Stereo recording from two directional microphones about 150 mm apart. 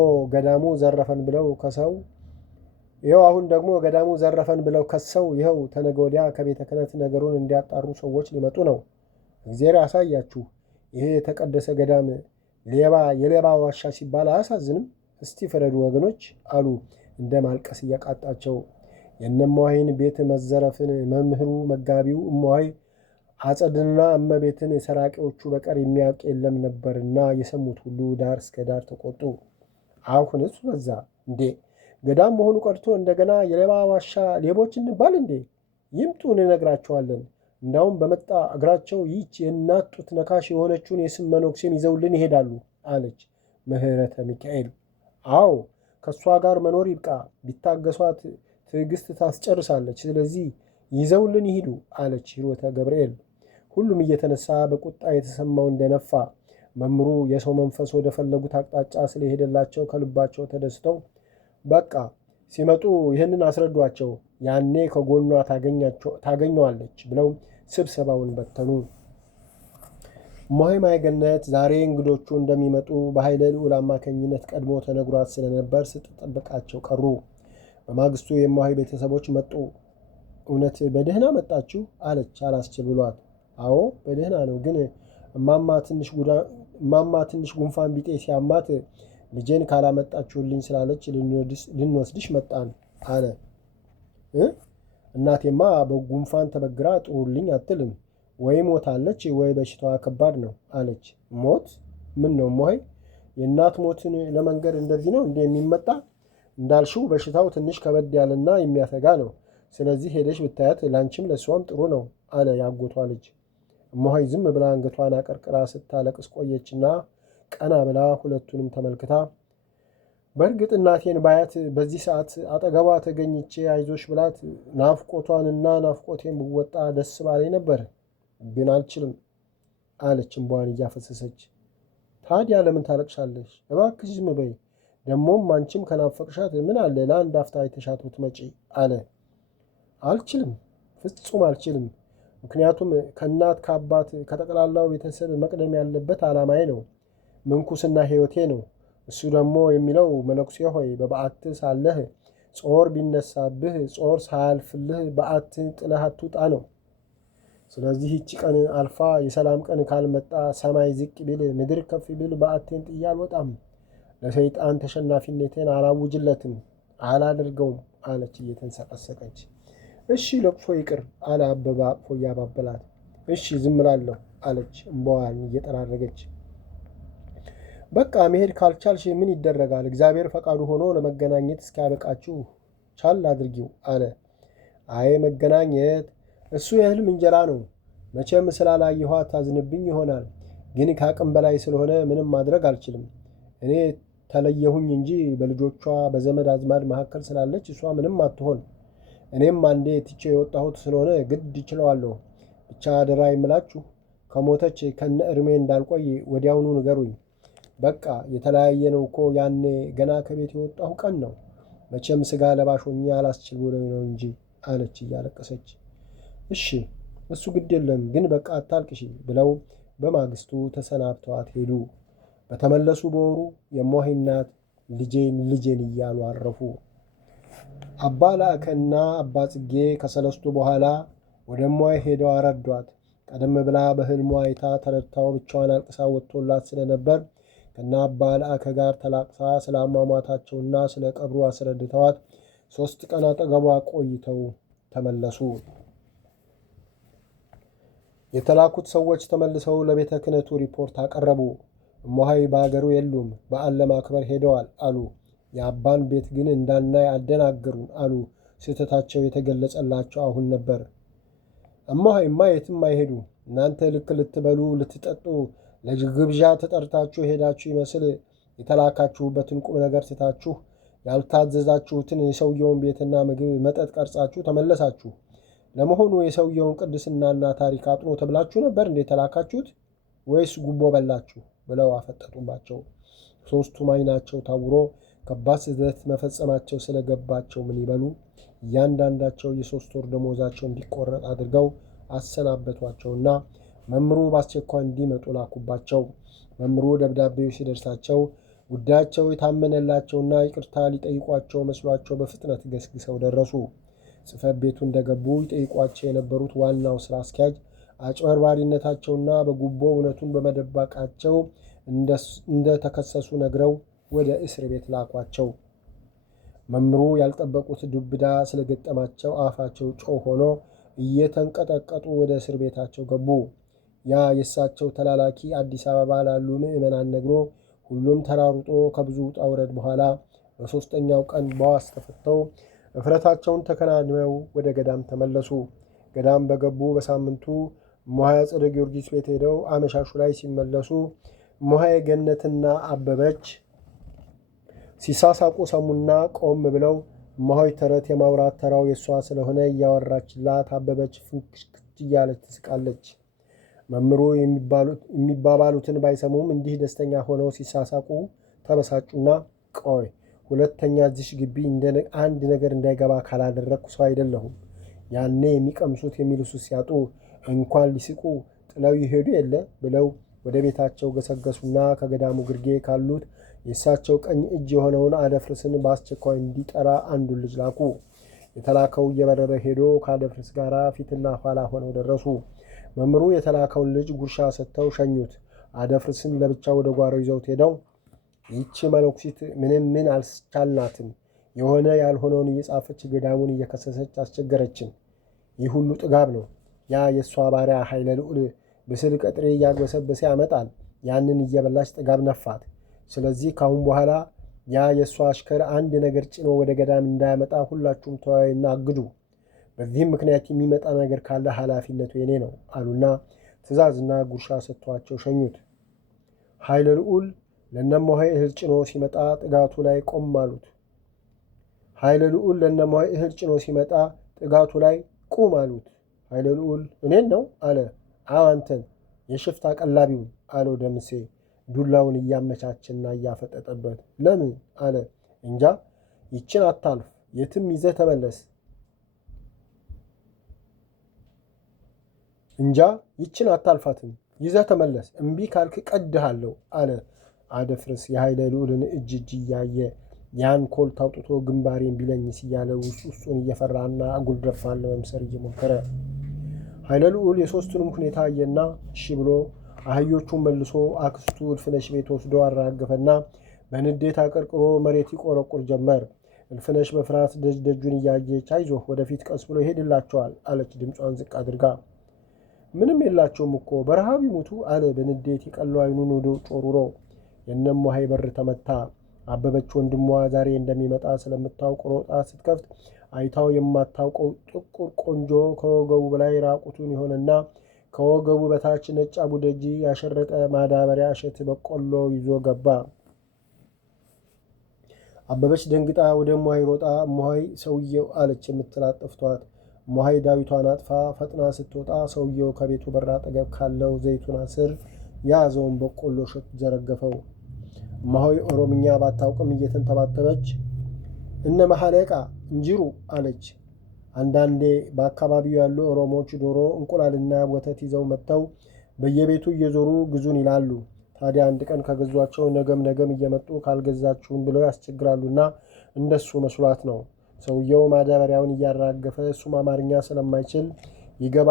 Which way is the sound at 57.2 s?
40° left (ahead or behind).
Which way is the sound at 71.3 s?
50° left (ahead or behind).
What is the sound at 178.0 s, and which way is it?
Speech, 40° left (ahead or behind).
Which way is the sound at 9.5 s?
40° left (ahead or behind).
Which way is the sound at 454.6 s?
25° left (ahead or behind).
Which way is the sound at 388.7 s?
45° left (ahead or behind).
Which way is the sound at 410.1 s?
45° left (ahead or behind).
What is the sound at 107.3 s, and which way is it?
Speech, 45° left (ahead or behind).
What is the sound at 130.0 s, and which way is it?
Speech, 45° left (ahead or behind).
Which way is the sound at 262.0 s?
45° left (ahead or behind).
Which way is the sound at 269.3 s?
45° left (ahead or behind).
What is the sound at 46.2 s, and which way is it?
Speech, 45° left (ahead or behind).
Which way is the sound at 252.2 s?
45° left (ahead or behind).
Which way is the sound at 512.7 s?
20° left (ahead or behind).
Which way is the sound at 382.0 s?
40° left (ahead or behind).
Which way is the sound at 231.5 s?
45° left (ahead or behind).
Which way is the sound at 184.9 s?
40° left (ahead or behind).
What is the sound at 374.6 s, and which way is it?
Speech, 40° left (ahead or behind).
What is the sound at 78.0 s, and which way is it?
Speech, 50° left (ahead or behind).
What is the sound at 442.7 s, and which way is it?
Speech, 45° left (ahead or behind).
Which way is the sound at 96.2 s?
50° left (ahead or behind).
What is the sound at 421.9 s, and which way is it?
Speech, 45° left (ahead or behind).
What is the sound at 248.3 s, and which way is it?
Speech, 45° left (ahead or behind).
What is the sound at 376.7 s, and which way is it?
Speech, 45° left (ahead or behind).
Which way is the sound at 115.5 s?
45° left (ahead or behind).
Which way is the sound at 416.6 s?
45° left (ahead or behind).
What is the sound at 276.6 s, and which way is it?
Speech, 45° left (ahead or behind).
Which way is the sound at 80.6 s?
50° left (ahead or behind).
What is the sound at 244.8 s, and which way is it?
Speech, 45° left (ahead or behind).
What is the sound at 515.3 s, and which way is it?
Speech, 45° left (ahead or behind).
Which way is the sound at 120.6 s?
45° left (ahead or behind).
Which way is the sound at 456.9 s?
45° left (ahead or behind).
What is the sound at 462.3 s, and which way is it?
Speech, 45° left (ahead or behind).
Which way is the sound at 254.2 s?
40° left (ahead or behind).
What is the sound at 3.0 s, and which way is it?
A man's voice, 45° left (ahead or behind).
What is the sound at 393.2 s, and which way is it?
Speech, 45° left (ahead or behind).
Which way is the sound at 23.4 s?
40° left (ahead or behind).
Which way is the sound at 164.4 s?
45° left (ahead or behind).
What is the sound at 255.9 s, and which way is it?
Speech, 45° left (ahead or behind).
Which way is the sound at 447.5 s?
45° left (ahead or behind).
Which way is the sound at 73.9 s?
50° left (ahead or behind).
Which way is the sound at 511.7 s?
45° left (ahead or behind).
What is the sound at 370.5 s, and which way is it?
Speech, 40° left (ahead or behind).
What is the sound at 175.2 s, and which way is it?
Speech, 40° left (ahead or behind).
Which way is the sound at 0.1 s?
45° left (ahead or behind).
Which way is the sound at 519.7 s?
50° left (ahead or behind).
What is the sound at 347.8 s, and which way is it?
Speech, 40° left (ahead or behind).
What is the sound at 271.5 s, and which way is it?
Speech, 45° left (ahead or behind).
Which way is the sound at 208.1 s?
45° left (ahead or behind).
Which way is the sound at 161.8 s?
45° left (ahead or behind).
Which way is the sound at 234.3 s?
45° left (ahead or behind).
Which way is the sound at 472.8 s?
45° left (ahead or behind).